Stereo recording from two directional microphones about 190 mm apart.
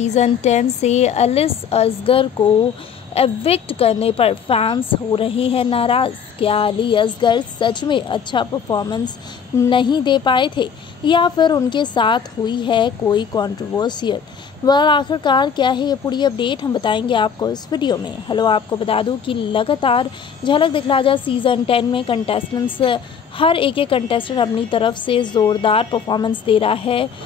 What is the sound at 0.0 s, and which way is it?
A woman's voice, 35° left (ahead or behind).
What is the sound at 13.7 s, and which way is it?
A woman's voice, 25° left (ahead or behind).